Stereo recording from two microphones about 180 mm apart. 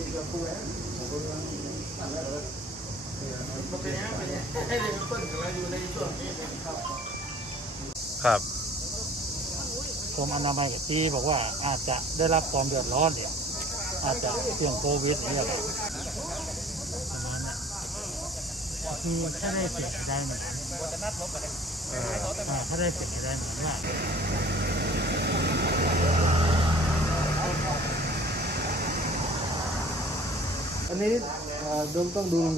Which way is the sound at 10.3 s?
30° right (ahead or behind).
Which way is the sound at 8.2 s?
5° right (ahead or behind).